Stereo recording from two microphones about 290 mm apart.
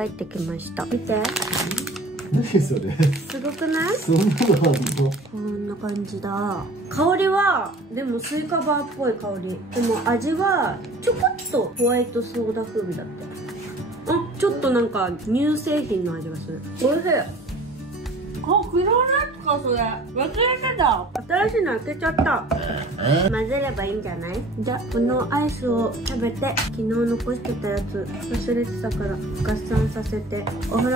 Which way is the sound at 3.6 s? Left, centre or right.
Centre.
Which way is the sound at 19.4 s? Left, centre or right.
Right.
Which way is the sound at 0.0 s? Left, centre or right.
Centre.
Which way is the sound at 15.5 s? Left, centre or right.
Centre.